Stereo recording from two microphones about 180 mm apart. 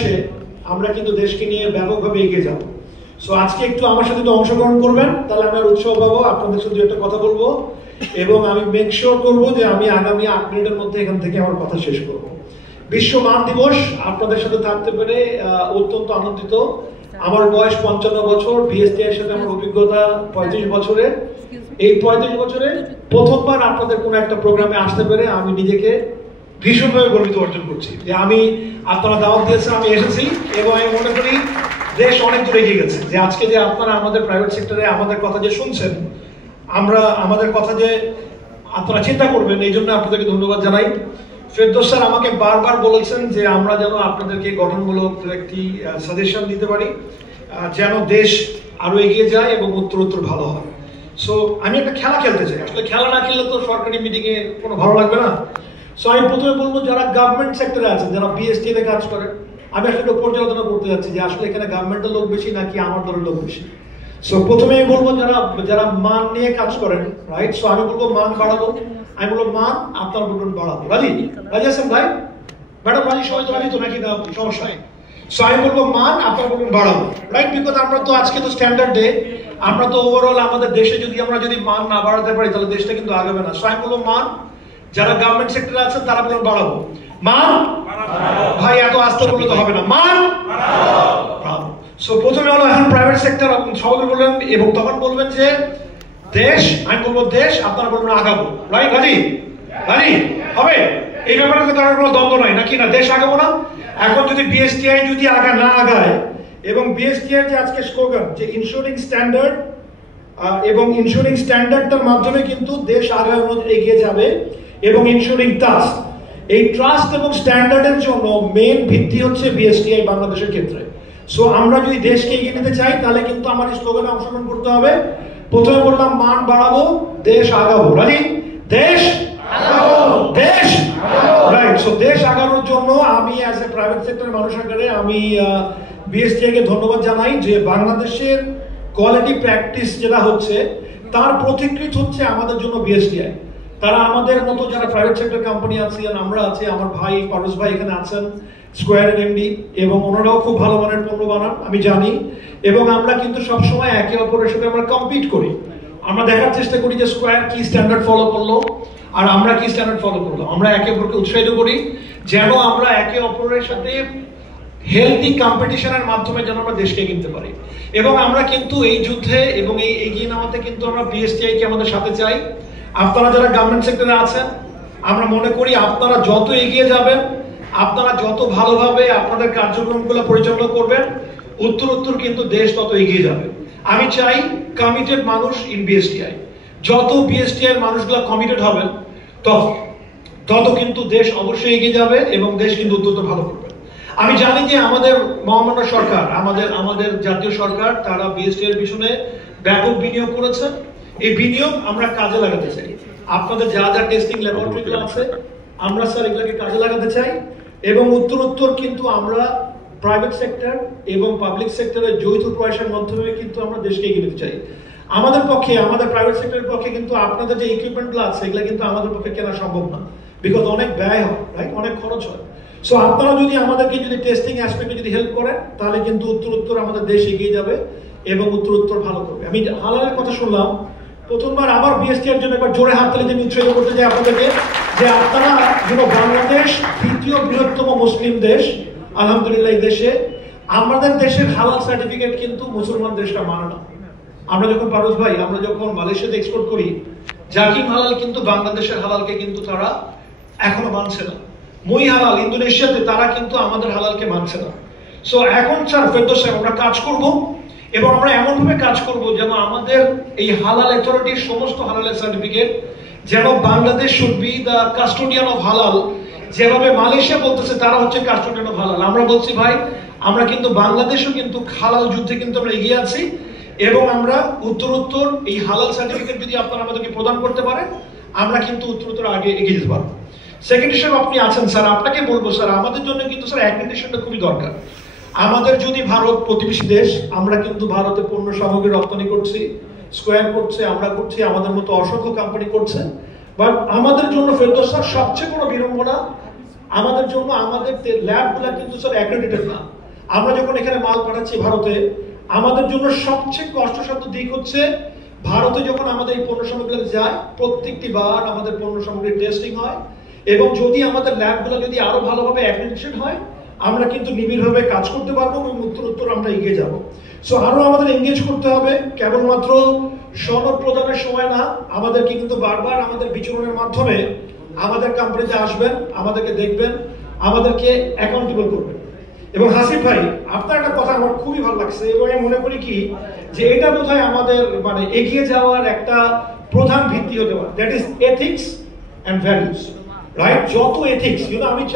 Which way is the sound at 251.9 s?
75° left (ahead or behind).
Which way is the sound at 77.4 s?
90° left.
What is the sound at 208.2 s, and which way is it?
A man's voice, 45° left (ahead or behind).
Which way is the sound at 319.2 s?
45° left (ahead or behind).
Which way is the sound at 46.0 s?
70° left (ahead or behind).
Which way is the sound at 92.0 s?
75° left (ahead or behind).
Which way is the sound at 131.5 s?
45° left (ahead or behind).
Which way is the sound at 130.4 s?
45° left (ahead or behind).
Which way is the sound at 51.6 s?
80° left.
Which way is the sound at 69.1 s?
40° left (ahead or behind).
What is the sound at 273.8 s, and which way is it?
A man's voice, 75° left (ahead or behind).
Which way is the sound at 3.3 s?
40° left (ahead or behind).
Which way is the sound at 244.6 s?
45° left (ahead or behind).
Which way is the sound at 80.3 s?
75° left (ahead or behind).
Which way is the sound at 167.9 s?
75° left (ahead or behind).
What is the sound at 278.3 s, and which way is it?
A man's voice, 75° left (ahead or behind).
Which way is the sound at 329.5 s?
45° left (ahead or behind).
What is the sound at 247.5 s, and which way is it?
A man's voice, 75° left (ahead or behind).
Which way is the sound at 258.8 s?
75° left (ahead or behind).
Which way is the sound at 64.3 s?
40° left (ahead or behind).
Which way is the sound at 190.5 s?
75° left (ahead or behind).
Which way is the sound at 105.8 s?
40° left (ahead or behind).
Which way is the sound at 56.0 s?
40° left (ahead or behind).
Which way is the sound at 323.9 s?
45° left (ahead or behind).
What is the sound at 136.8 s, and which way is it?
A man's voice, 40° left (ahead or behind).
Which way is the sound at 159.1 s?
75° left (ahead or behind).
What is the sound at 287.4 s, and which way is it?
A man's voice, 45° left (ahead or behind).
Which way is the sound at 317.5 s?
45° left (ahead or behind).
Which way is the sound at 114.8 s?
40° left (ahead or behind).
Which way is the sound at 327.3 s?
45° left (ahead or behind).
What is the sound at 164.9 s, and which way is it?
A man's voice, 70° left (ahead or behind).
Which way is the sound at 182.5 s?
75° left (ahead or behind).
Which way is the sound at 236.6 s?
40° left (ahead or behind).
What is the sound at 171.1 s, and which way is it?
A man's voice, 75° left (ahead or behind).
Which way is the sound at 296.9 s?
45° left (ahead or behind).